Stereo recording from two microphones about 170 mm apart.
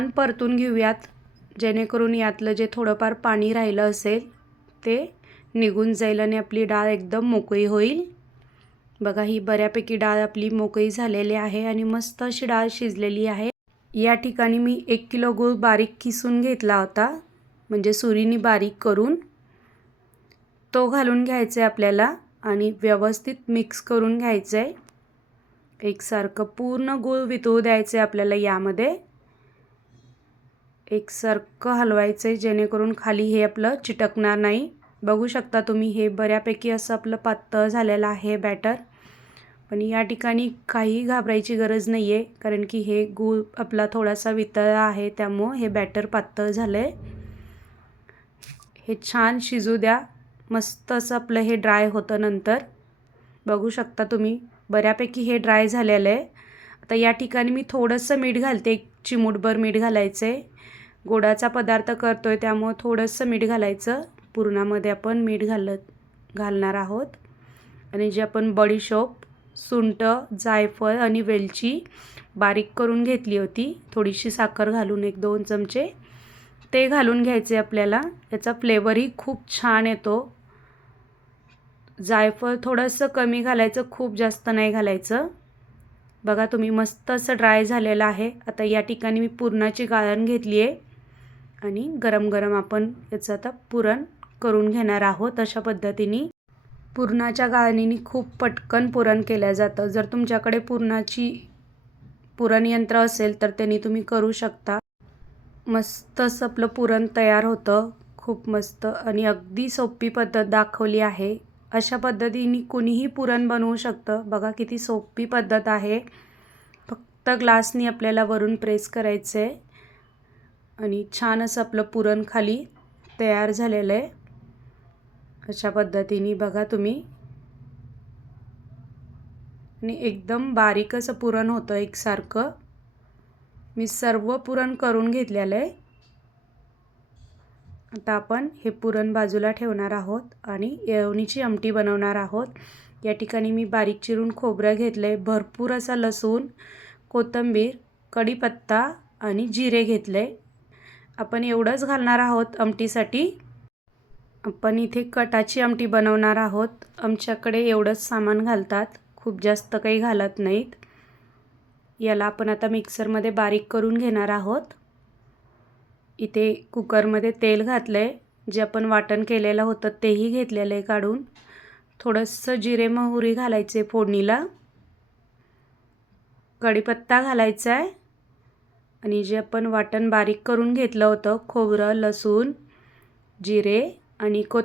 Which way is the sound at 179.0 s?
10° right (ahead or behind).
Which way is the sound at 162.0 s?
15° right (ahead or behind).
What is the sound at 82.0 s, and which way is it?
A woman's voice, 10° right (ahead or behind).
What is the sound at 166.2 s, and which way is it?
A woman's voice, 15° right (ahead or behind).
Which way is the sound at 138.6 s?
15° right (ahead or behind).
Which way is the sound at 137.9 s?
20° right (ahead or behind).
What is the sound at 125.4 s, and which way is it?
A woman's voice, 20° right (ahead or behind).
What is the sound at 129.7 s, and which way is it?
A woman's voice, 20° right (ahead or behind).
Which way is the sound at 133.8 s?
20° right (ahead or behind).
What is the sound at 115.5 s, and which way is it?
A woman's voice, 15° right (ahead or behind).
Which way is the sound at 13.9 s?
15° right (ahead or behind).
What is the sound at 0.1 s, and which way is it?
A woman's voice, 5° right (ahead or behind).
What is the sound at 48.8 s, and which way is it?
A woman's voice, 15° right (ahead or behind).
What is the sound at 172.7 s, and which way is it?
A woman's voice, 10° right (ahead or behind).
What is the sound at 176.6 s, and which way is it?
A woman's voice, 10° right (ahead or behind).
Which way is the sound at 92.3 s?
10° right (ahead or behind).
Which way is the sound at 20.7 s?
15° right (ahead or behind).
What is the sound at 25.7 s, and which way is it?
Speech, 15° right (ahead or behind).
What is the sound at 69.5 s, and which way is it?
A woman's voice, 10° right (ahead or behind).